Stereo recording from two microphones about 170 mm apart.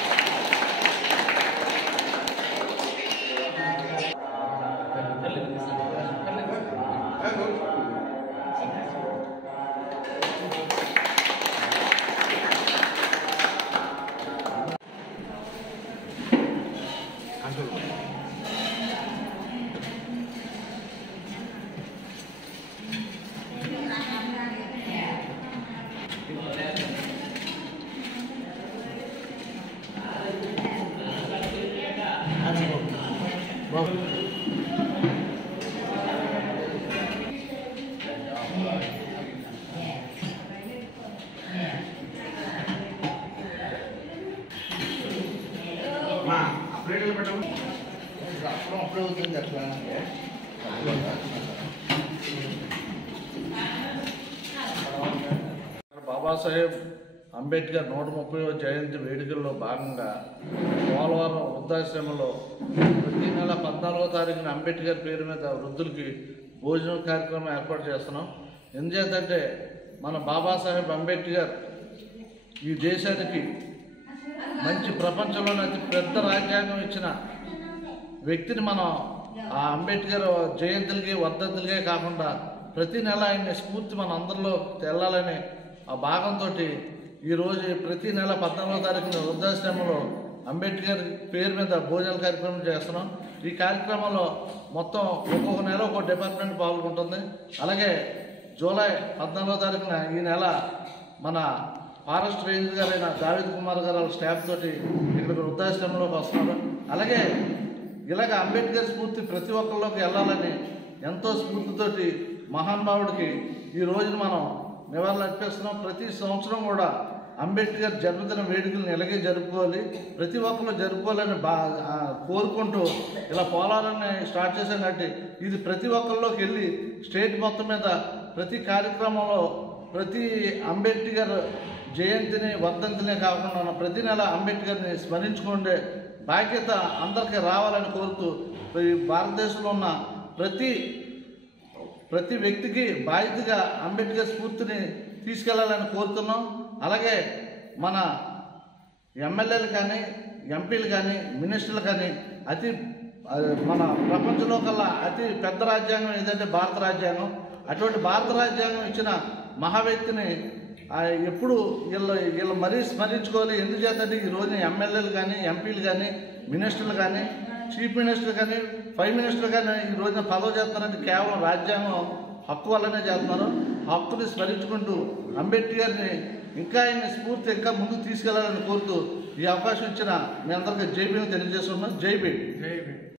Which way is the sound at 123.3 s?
15° right (ahead or behind).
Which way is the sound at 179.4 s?
15° right (ahead or behind).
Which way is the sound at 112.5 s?
15° right (ahead or behind).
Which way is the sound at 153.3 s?
15° right (ahead or behind).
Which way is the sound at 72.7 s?
15° right (ahead or behind).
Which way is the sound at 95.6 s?
10° right (ahead or behind).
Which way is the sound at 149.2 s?
15° right (ahead or behind).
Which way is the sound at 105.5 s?
15° right (ahead or behind).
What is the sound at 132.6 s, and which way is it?
A man's voice, 15° right (ahead or behind).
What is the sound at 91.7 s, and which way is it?
A man's voice, 15° right (ahead or behind).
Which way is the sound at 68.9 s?
10° right (ahead or behind).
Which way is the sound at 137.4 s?
15° right (ahead or behind).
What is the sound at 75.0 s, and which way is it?
A man's voice, 10° right (ahead or behind).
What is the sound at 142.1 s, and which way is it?
A man's voice, 15° right (ahead or behind).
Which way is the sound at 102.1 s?
15° right (ahead or behind).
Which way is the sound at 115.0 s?
15° right (ahead or behind).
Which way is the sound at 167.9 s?
15° right (ahead or behind).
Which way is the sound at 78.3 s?
5° right (ahead or behind).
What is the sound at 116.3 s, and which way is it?
A man's voice, 15° right (ahead or behind).